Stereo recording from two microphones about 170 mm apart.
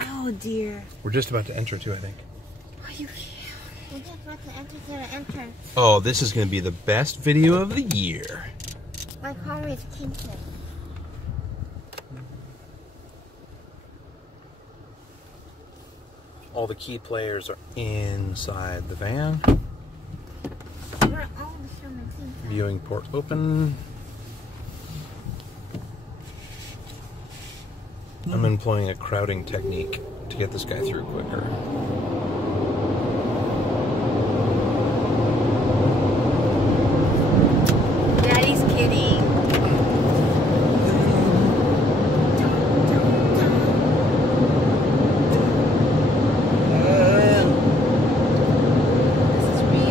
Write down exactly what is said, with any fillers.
Oh dear. We're just about to enter too, I think. Are you We're just about to enter to the entrance. Oh, this is going to be the best video of the year. My car is tinted. All the key players are inside the van. We're all the viewing port open. Mm. I'm employing a crowding technique to get this guy through quicker. Daddy's kidding.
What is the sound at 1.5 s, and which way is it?
Speech, 40° right (ahead or behind).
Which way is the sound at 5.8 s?
20° right (ahead or behind).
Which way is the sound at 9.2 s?
5° right (ahead or behind).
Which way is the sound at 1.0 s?
60° right (ahead or behind).